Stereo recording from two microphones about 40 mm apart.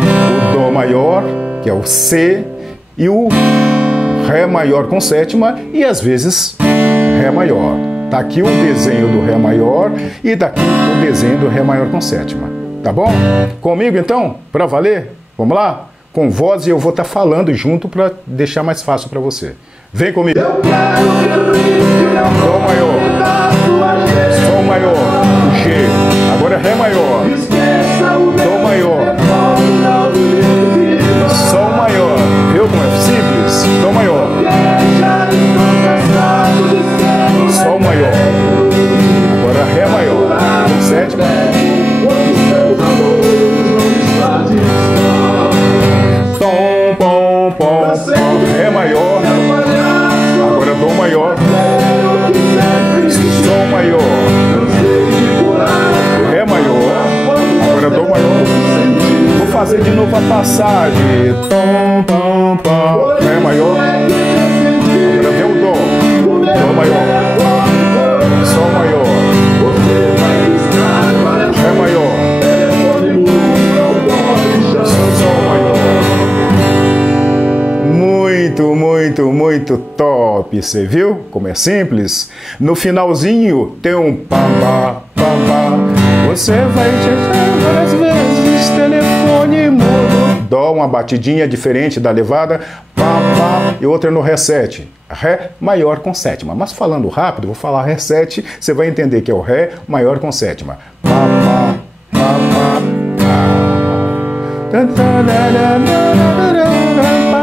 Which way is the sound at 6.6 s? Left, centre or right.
Right.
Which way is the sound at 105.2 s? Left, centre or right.
Centre.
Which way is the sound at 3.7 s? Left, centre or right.
Right.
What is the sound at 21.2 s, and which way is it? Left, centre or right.
Speech, right.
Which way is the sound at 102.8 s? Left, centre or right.
Right.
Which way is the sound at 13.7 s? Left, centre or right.
Centre.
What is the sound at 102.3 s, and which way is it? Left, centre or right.
Music, right.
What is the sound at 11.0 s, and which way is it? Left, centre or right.
Speech, centre.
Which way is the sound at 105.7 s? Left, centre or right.
Right.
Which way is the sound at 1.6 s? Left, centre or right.
Centre.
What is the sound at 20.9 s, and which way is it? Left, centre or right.
Speech, centre.